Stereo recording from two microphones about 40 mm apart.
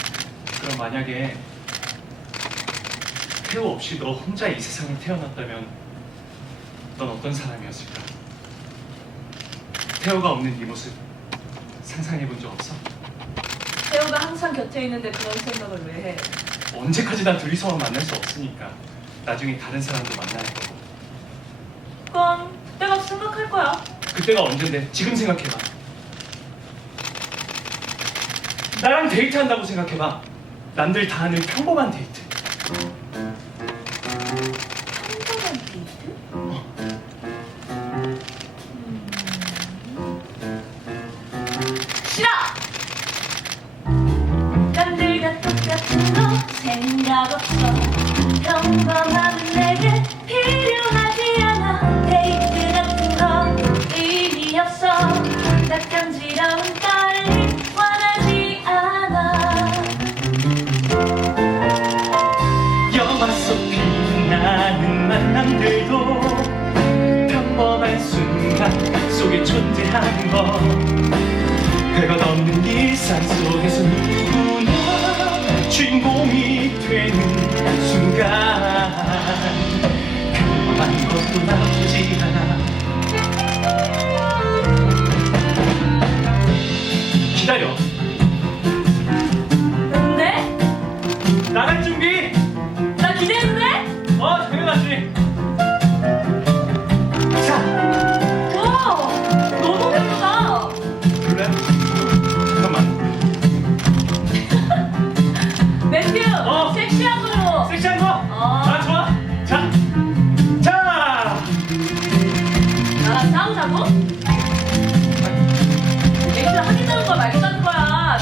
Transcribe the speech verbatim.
그럼 만약에 태우 없이 너 혼자 이 세상에 태어났다면 넌 어떤 사람이었을까? 태우가 없는 네 모습 상상해 본 적 없어? 태우가 항상 곁에 있는데 그런 생각을 왜 해? 언제까지나 둘이서 만날 수 없으니까 나중에 다른 사람도 만날 거고. 그럼 그때가 생각할 거야. 그때가 언젠데 지금 생각해봐. 나랑 데이트한다고 생각해봐. 남들 다 하는 평범한 데이트. 평범한 데이트? 어. 음... 싫어! 남들과 똑같은 거 생각 없어. 평범함은 내게 필요하지 않아. 데이트 같은 거 의미 없어. 나 간지러운 떨림 원하지 않아. 영화 속 빛나는 만남들도 평범한 순간 속에 존재하는 거. 별것 없는 일상 속에서 누구나 주인공이 되는 순간. 평범한 것도 나쁘지 않아. 기다려. 근데? 나갈 준비! 나 기대해도 돼? 어, 당연하지. 자! 와! 너무 예쁘다! 그래? 잠깐만. 매튜! 어. 섹시한 걸로! 섹시한 거? 어. 아, 좋아! 자! 자! 나랑 싸우자고? 매튜 하겠다는 거야 말겠다는 거야.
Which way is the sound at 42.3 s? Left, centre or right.
Left.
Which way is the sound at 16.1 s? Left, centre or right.
Right.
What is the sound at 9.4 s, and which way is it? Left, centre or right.
Typing, right.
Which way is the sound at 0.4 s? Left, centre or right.
Left.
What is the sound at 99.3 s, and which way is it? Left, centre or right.
Music, left.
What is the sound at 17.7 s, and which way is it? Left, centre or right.
Speech, right.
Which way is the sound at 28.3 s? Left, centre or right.
Right.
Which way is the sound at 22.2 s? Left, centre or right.
Centre.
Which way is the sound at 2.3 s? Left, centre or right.
Left.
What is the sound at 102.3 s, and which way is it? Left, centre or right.
Music, left.